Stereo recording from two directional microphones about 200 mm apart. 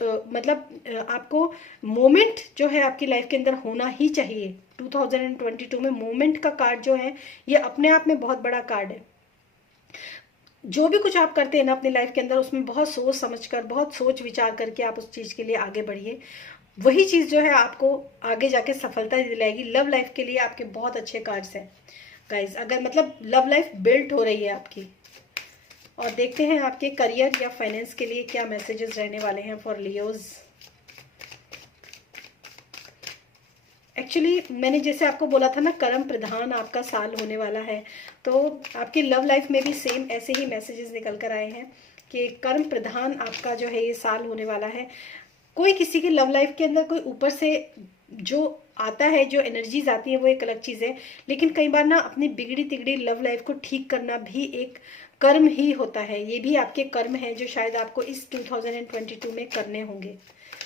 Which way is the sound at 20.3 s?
40° left (ahead or behind).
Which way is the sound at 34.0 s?
35° left (ahead or behind).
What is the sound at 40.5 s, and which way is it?
A woman's voice, 40° left (ahead or behind).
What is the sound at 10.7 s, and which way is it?
Speech, 40° left (ahead or behind).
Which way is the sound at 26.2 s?
40° left (ahead or behind).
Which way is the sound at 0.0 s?
40° left (ahead or behind).